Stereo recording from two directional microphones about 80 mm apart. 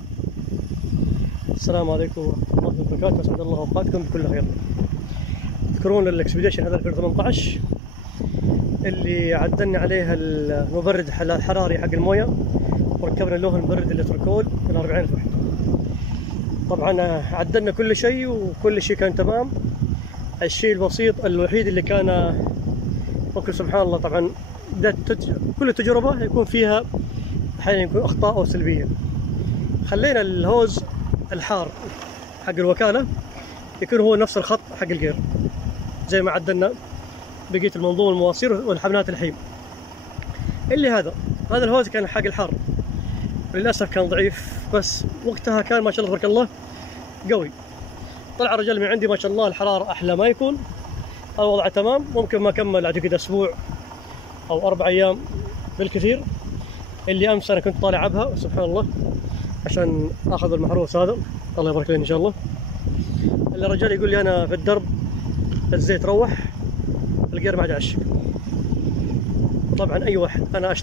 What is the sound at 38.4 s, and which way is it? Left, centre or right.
Speech, left.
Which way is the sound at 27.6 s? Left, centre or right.
Left.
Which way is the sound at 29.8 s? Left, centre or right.
Left.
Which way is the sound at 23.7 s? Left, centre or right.
Left.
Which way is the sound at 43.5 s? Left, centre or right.
Left.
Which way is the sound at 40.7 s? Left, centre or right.
Left.